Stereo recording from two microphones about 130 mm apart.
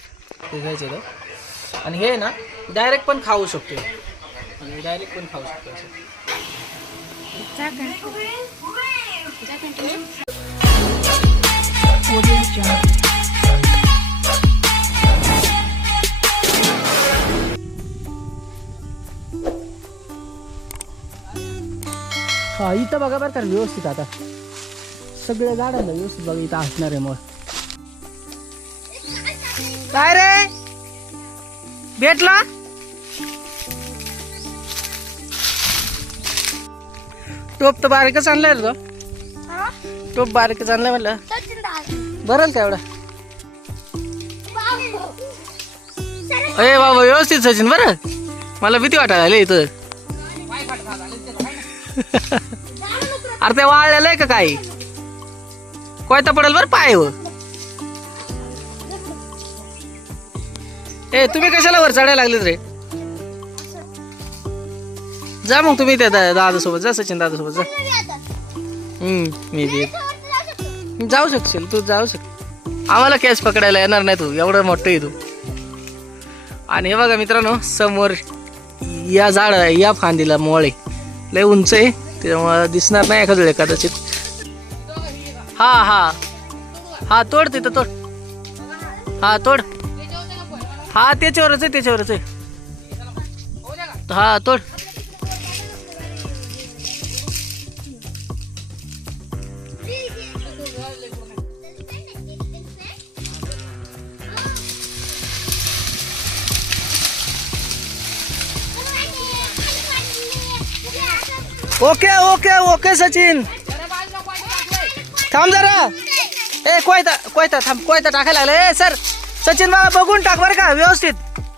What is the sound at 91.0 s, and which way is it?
Speech, 15° left (ahead or behind).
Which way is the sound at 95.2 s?
Centre (ahead or behind).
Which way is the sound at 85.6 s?
5° right (ahead or behind).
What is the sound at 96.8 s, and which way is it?
Music, 90° left.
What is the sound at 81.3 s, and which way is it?
Speech, 10° right (ahead or behind).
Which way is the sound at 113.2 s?
15° right (ahead or behind).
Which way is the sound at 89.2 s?
Centre (ahead or behind).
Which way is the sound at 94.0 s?
Centre (ahead or behind).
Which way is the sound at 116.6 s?
25° right (ahead or behind).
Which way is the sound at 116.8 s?
5° right (ahead or behind).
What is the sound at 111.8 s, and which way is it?
Speech, 15° right (ahead or behind).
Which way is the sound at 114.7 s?
30° right (ahead or behind).